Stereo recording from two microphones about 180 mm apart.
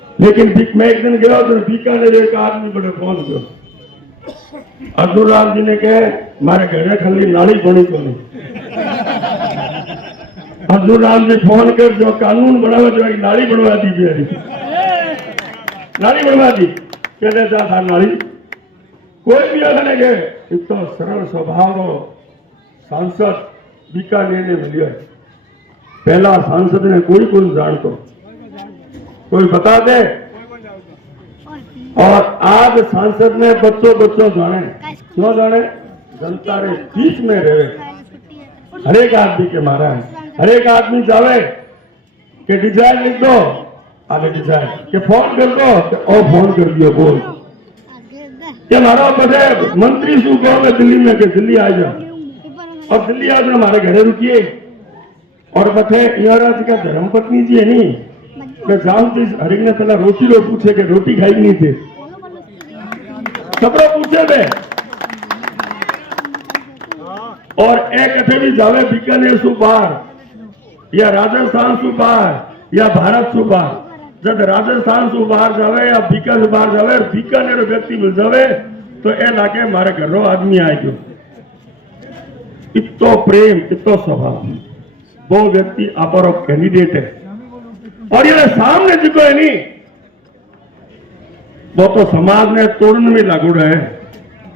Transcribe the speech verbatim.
लेकिन मैं एक दिन गया तो बीकानेर एक आदमी बड़े फोन करो अर्जुन राम जी ने कहे मारे घरे खाली नाली बनी को नहीं। अर्जुन राम जी फोन कर जो कानून बनावा जो एक नाली बनवा दी मेरी नाली बनवा दी कहते था नाली कोई भी आने गए इतना सरल स्वभाव सांसद बीकानेर ने मिलियो पहला सांसद ने कोई कोई जानतो कोई बता दे और आज सांसद ने बच्चों बच्चों जाने क्यों जाने जनता रे बीच में रहे हरेक आदमी के मारा है हरेक आदमी जावे के डिजाइन लिख दो आगे डिजाइन के फोन कर दो और फोन कर दियो बोल के मारा बड़े मंत्री शू कहोगे दिल्ली में के दिल्ली आ जाओ और दिल्ली आज हमारे घरे रुकिए और बथे युवराज का धर्म पत्नी जी है नहीं मैं जाऊं तो हरिक ने पहला रोटी रो पूछे कि रोटी खाई नहीं थे सबरो पूछे थे और एक अठे भी जावे बीकानेर सु बाहर या राजस्थान सु बाहर या भारत सु बाहर जब राजस्थान सु बाहर जावे या बीकानेर बाहर जावे बीकानेर व्यक्ति मिल जावे तो ए लागे मारे घर रो आदमी आए गयो इतो प्रेम इतो स्वभाव वो व्यक्ति आपरो कैंडिडेट है और ये सामने जिको है नहीं वो तो समाज ने तोड़ने में लागू है।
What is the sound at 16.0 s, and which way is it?
A man's voice, 50° right (ahead or behind).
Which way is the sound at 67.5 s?
40° right (ahead or behind).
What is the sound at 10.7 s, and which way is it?
A man's voice, 45° right (ahead or behind).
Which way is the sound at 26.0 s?
40° right (ahead or behind).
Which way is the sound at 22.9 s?
55° right (ahead or behind).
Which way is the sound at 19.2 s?
45° right (ahead or behind).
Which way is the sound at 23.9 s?
50° right (ahead or behind).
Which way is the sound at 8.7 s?
55° left (ahead or behind).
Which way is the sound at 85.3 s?
45° right (ahead or behind).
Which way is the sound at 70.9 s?
45° right (ahead or behind).